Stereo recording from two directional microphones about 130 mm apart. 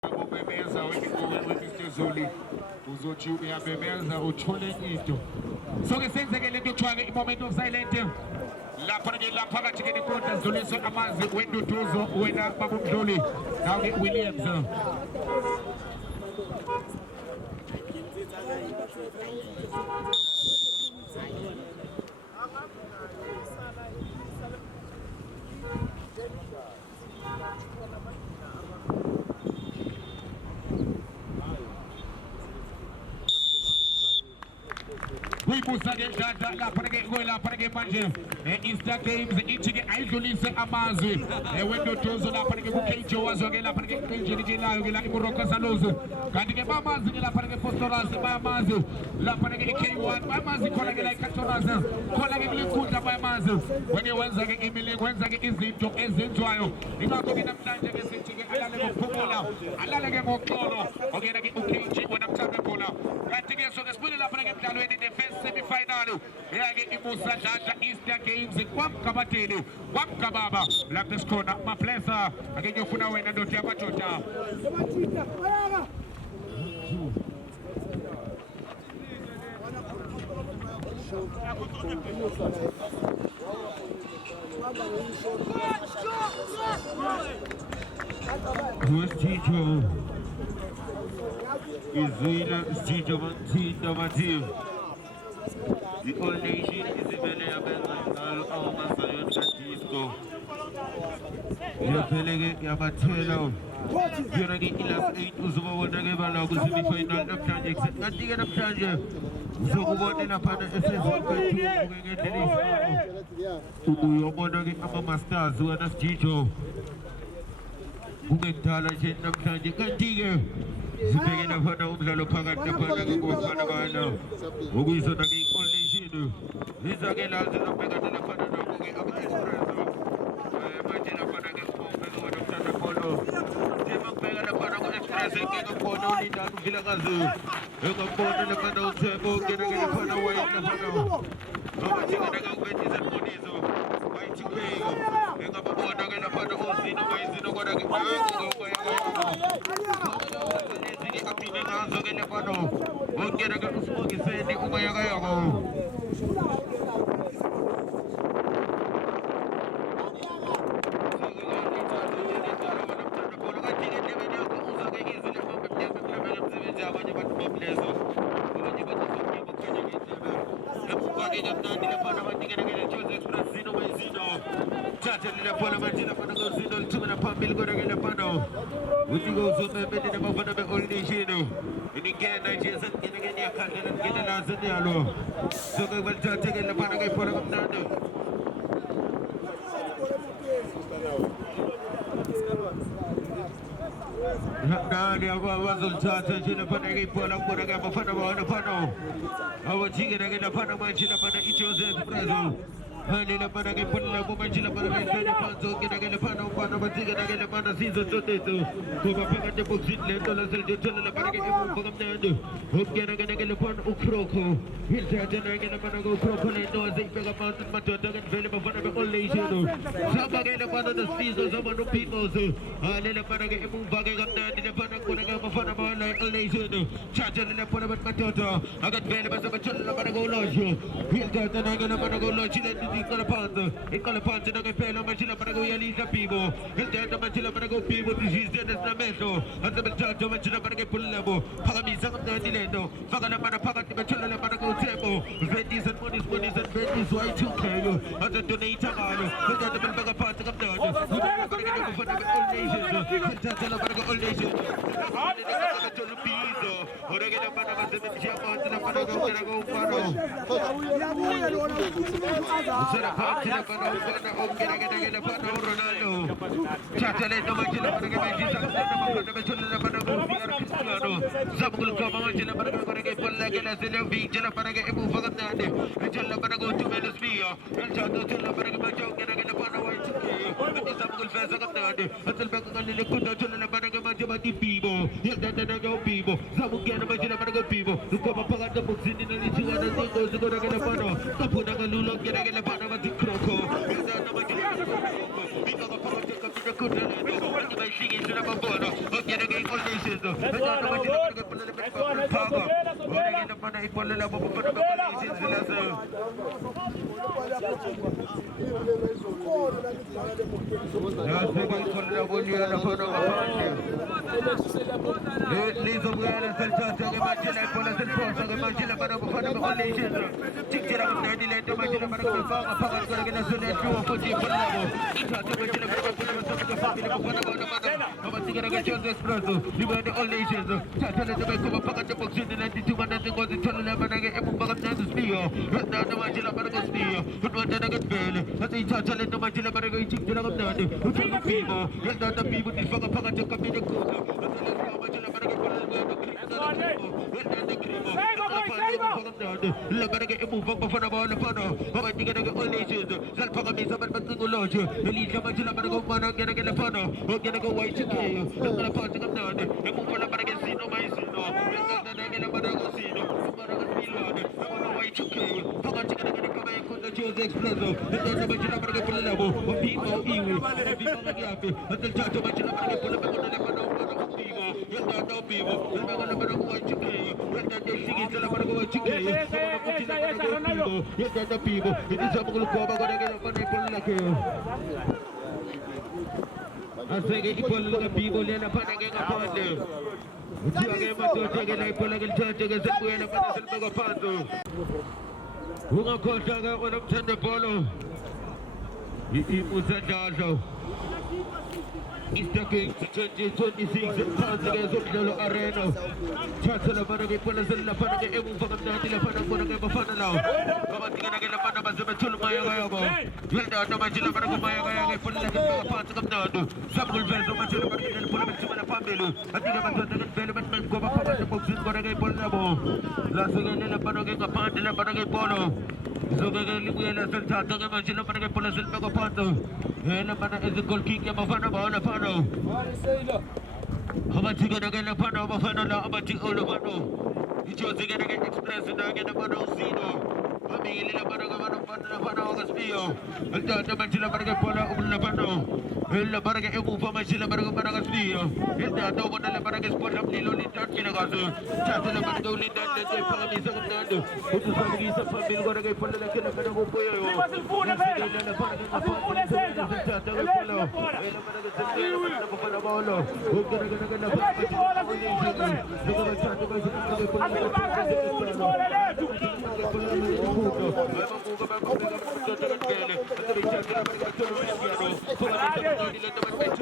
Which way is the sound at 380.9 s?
25° left (ahead or behind).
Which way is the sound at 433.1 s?
45° right (ahead or behind).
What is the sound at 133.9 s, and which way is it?
Wind noise, 10° right (ahead or behind).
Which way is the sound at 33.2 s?
Centre (ahead or behind).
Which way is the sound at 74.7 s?
45° right (ahead or behind).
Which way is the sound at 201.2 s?
35° left (ahead or behind).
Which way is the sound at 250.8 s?
35° right (ahead or behind).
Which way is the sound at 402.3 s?
35° left (ahead or behind).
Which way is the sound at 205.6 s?
20° left (ahead or behind).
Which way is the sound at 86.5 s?
Centre (ahead or behind).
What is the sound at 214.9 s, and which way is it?
Speech, 30° left (ahead or behind).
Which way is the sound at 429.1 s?
10° right (ahead or behind).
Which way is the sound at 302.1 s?
20° right (ahead or behind).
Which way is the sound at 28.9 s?
30° left (ahead or behind).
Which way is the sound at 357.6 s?
15° left (ahead or behind).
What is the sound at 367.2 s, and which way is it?
Speech, 20° left (ahead or behind).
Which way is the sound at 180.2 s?
20° left (ahead or behind).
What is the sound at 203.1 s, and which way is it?
A man's voice, 20° left (ahead or behind).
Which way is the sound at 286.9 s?
25° left (ahead or behind).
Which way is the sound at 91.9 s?
20° left (ahead or behind).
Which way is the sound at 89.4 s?
20° left (ahead or behind).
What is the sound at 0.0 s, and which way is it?
Vehicle, 20° left (ahead or behind).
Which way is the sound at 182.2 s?
15° left (ahead or behind).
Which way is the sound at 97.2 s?
20° left (ahead or behind).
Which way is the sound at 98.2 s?
20° left (ahead or behind).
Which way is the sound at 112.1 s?
25° left (ahead or behind).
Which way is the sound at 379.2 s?
30° right (ahead or behind).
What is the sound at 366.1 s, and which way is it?
Vehicle, 15° left (ahead or behind).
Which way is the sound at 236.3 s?
20° left (ahead or behind).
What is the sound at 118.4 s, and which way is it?
Speech, 15° left (ahead or behind).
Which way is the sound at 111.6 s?
35° left (ahead or behind).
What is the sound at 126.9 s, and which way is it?
A man's voice, 15° left (ahead or behind).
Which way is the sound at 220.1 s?
30° left (ahead or behind).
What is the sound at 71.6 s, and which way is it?
A man's voice, 20° left (ahead or behind).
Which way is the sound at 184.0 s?
20° left (ahead or behind).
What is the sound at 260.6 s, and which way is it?
Speech, 25° right (ahead or behind).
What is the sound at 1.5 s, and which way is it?
A man's voice, 20° left (ahead or behind).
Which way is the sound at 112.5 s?
45° left (ahead or behind).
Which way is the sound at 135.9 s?
15° left (ahead or behind).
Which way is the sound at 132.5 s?
15° right (ahead or behind).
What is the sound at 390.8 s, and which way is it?
A man's voice, 30° left (ahead or behind).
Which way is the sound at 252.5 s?
20° left (ahead or behind).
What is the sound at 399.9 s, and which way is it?
Speech, 30° left (ahead or behind).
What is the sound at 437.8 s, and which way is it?
Speech, 5° right (ahead or behind).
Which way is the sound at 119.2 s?
20° left (ahead or behind).